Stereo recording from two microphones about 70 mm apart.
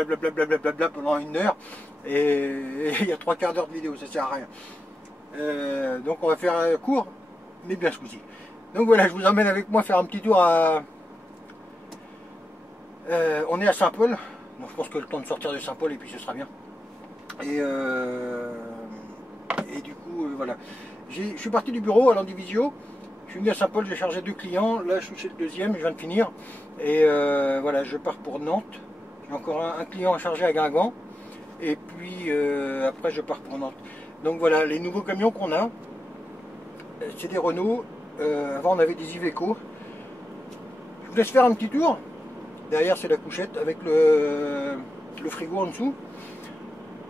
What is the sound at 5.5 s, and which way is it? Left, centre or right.
Speech, centre.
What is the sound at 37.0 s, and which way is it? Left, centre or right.
Speech, left.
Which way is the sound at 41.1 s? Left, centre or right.
Left.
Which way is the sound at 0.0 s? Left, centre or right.
Centre.